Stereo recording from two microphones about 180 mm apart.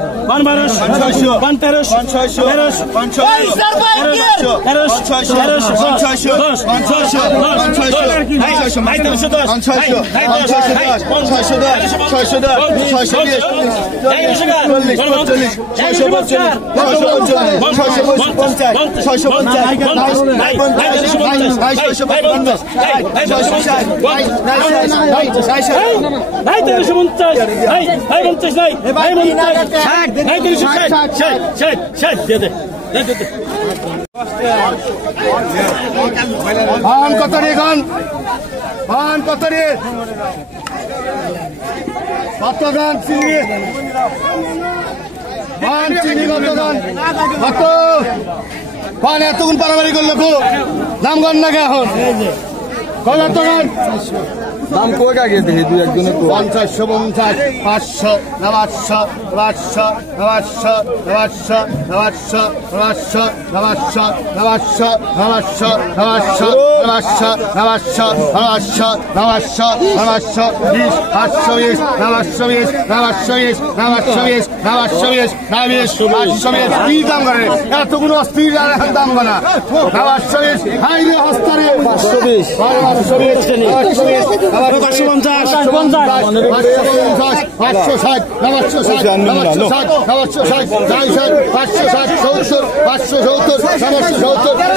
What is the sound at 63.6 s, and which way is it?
Speech, 35° left (ahead or behind).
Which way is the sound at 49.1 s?
10° right (ahead or behind).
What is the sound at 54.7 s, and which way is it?
Speech, 60° left (ahead or behind).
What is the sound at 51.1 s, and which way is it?
A man's voice, centre (ahead or behind).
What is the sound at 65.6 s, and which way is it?
A man's voice, 5° left (ahead or behind).